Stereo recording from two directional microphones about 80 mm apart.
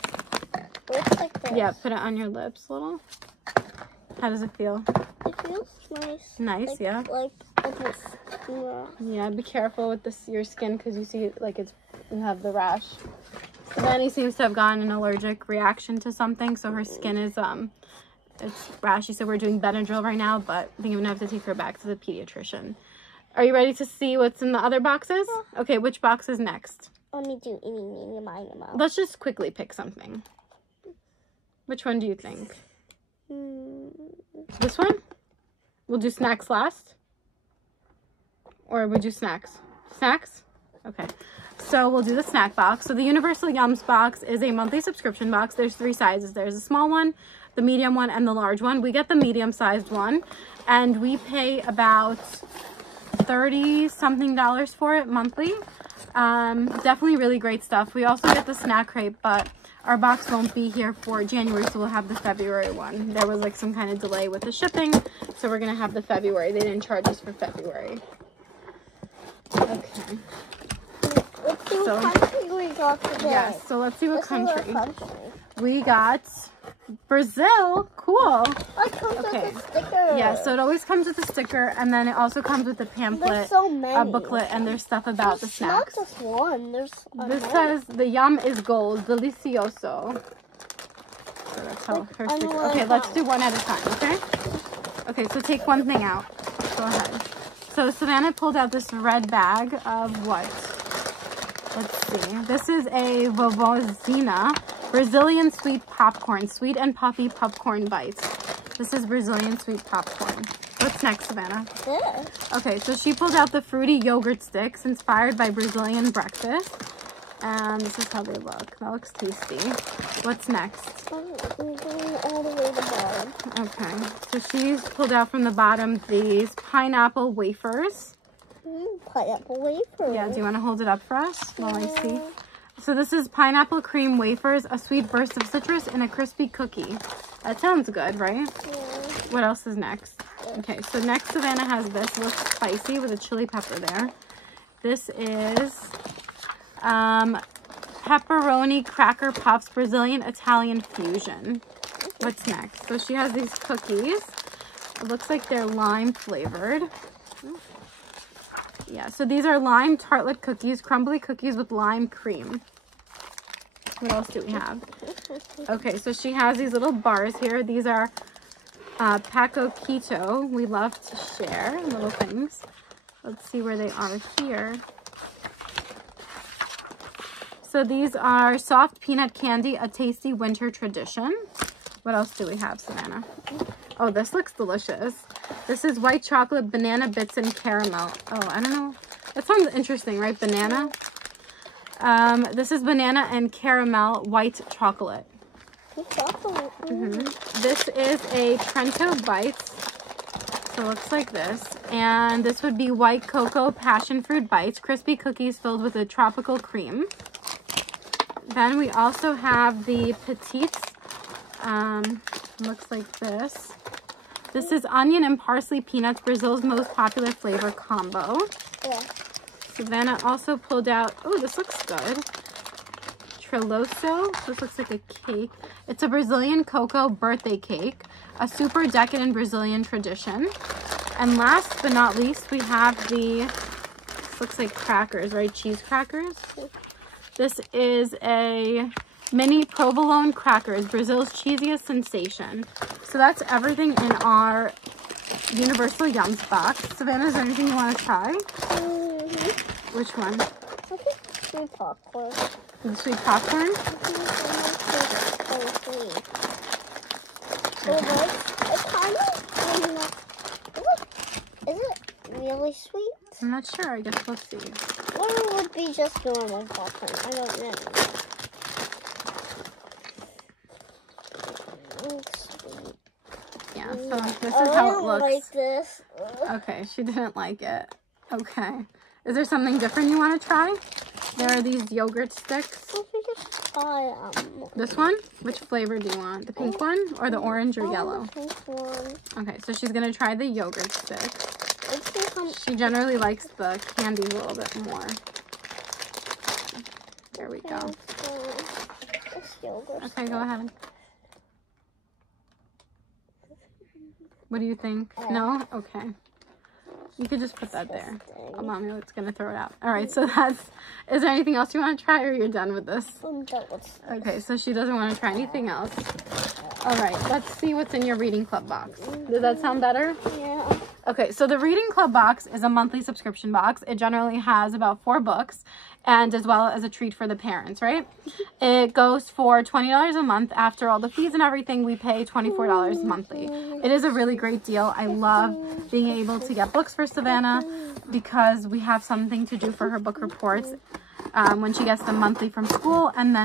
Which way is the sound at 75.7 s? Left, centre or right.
Right.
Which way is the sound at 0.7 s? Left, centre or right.
Centre.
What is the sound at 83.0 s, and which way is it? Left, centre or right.
A woman's voice, right.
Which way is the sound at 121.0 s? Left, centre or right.
Centre.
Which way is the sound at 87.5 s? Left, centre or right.
Centre.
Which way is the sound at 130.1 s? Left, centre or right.
Right.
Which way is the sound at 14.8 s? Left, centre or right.
Right.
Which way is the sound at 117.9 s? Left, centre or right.
Centre.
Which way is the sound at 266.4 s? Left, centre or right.
Left.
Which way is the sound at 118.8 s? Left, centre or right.
Right.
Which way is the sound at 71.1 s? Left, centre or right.
Centre.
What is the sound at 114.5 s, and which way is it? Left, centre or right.
Speech, right.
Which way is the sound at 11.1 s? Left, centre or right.
Left.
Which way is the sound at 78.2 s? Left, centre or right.
Right.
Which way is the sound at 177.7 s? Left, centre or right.
Right.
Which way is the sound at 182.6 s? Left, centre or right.
Right.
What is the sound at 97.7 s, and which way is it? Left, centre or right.
Speech, right.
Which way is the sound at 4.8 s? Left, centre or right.
Centre.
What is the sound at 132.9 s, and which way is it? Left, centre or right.
Speech, right.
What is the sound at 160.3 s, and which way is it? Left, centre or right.
Speech, right.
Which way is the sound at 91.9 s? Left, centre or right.
Right.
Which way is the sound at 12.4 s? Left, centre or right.
Left.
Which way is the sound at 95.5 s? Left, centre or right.
Right.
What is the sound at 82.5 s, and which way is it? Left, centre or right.
Speech, right.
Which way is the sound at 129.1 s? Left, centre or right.
Left.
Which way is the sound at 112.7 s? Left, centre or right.
Right.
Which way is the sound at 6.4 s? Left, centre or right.
Right.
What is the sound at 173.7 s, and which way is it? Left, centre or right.
Speech, right.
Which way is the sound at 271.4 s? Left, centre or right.
Left.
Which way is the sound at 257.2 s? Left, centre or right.
Left.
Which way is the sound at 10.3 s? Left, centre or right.
Centre.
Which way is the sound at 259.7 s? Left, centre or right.
Left.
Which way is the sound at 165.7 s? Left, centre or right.
Centre.